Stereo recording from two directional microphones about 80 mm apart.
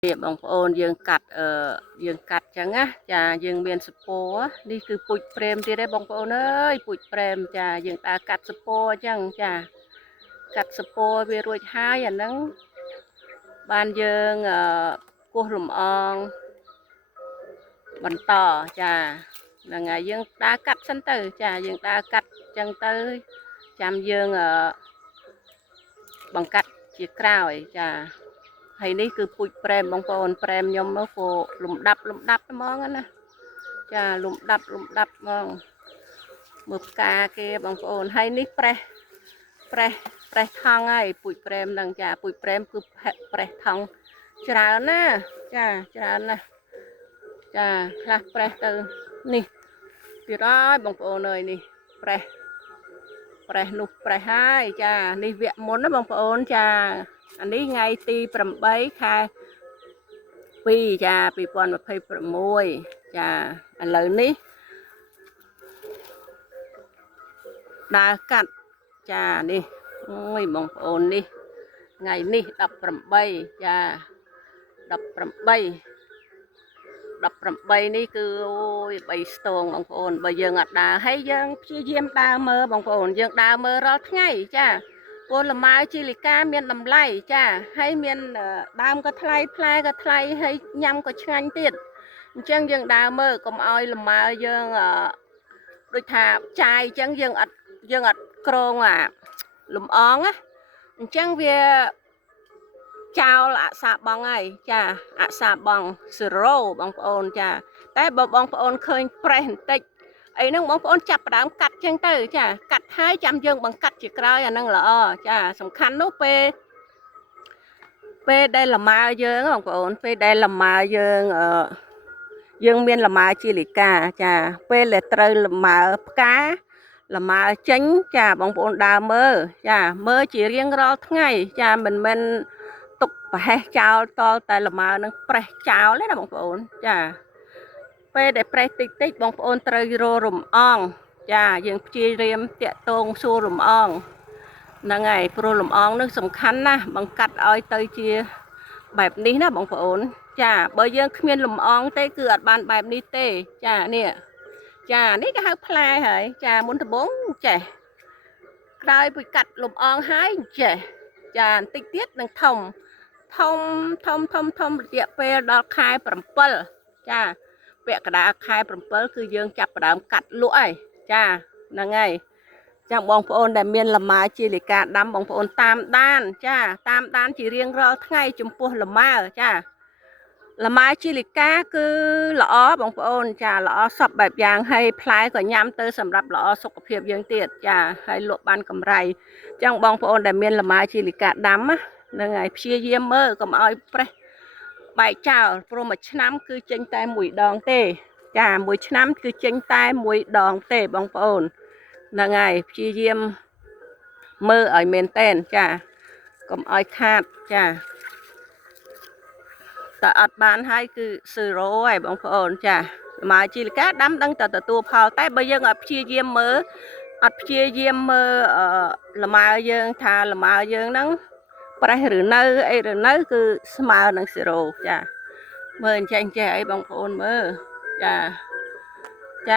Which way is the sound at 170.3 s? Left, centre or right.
Left.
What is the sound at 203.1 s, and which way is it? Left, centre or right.
Speech, right.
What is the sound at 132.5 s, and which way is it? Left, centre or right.
A woman's voice, centre.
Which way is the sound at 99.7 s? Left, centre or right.
Left.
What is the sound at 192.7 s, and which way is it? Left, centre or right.
Speech, centre.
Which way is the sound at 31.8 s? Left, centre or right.
Left.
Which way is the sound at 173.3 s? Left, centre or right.
Right.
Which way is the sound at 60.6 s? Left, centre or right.
Left.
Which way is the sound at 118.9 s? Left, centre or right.
Left.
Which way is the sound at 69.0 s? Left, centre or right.
Left.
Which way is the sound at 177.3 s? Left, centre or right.
Left.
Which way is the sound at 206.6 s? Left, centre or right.
Centre.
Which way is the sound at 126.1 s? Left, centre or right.
Centre.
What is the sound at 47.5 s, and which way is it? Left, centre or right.
Speech, left.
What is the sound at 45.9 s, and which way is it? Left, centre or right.
Speech, left.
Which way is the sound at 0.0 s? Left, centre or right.
Centre.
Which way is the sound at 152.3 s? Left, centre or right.
Left.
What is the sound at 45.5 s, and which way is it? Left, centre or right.
Speech, left.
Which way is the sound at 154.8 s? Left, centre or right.
Left.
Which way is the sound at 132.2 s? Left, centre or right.
Right.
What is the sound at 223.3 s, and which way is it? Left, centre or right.
Speech, right.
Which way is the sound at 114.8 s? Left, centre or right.
Left.